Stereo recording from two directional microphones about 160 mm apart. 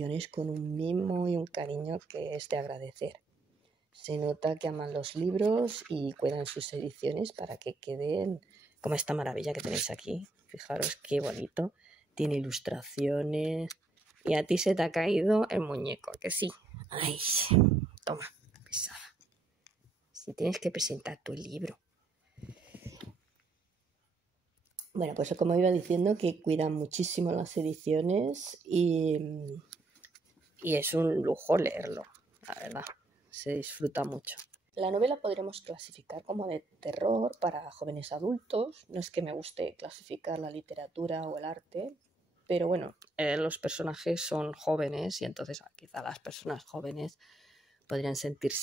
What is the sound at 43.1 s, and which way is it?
Speech, 5° right (ahead or behind).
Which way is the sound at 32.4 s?
10° right (ahead or behind).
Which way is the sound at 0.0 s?
35° right (ahead or behind).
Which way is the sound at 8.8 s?
5° right (ahead or behind).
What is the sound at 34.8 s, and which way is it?
Speech, 35° right (ahead or behind).